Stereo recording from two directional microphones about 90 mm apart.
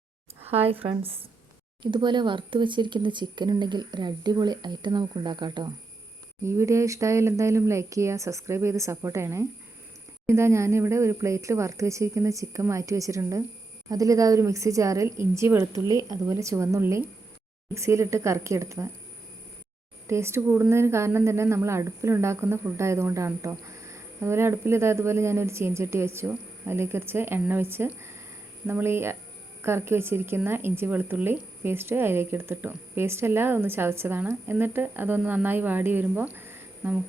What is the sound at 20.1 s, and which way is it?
A woman's voice, 30° right (ahead or behind).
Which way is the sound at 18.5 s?
35° right (ahead or behind).